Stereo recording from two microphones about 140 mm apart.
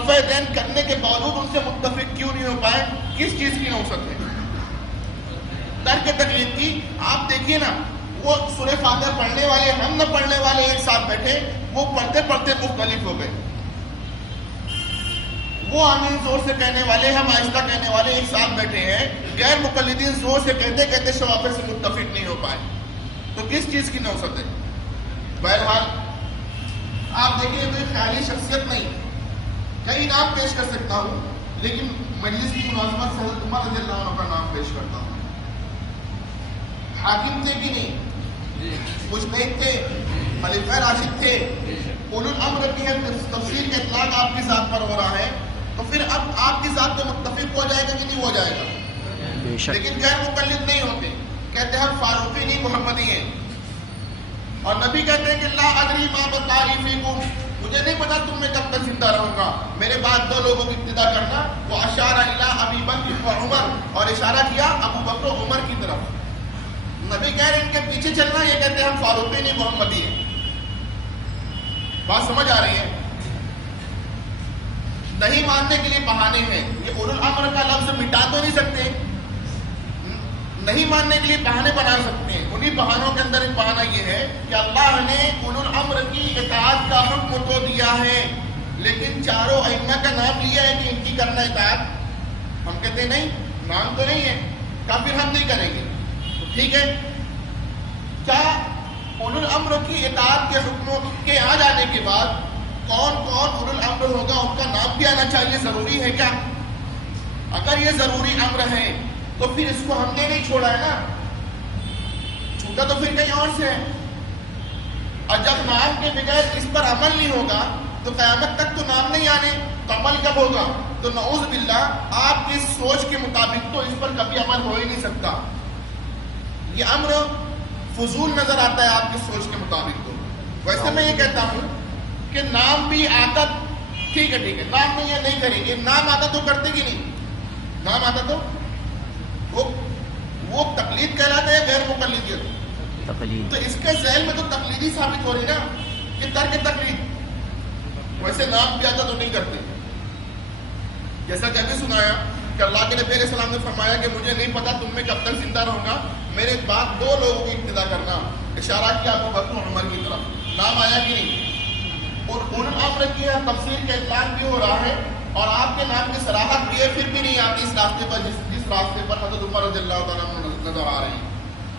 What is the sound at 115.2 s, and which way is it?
A man's voice, 15° right (ahead or behind).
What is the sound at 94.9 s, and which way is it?
Speech, 20° right (ahead or behind).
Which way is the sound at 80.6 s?
20° right (ahead or behind).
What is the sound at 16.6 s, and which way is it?
A man's voice, 20° right (ahead or behind).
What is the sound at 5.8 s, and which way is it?
A man's voice, 15° right (ahead or behind).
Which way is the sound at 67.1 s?
30° right (ahead or behind).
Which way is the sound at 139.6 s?
25° right (ahead or behind).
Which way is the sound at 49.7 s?
25° right (ahead or behind).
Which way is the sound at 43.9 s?
25° right (ahead or behind).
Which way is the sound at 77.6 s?
15° right (ahead or behind).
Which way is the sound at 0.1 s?
15° right (ahead or behind).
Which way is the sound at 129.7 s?
25° right (ahead or behind).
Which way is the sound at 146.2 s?
30° right (ahead or behind).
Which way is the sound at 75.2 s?
25° right (ahead or behind).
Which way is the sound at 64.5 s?
25° right (ahead or behind).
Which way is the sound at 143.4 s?
20° right (ahead or behind).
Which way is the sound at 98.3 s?
25° right (ahead or behind).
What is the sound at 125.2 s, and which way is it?
A man's voice, 20° right (ahead or behind).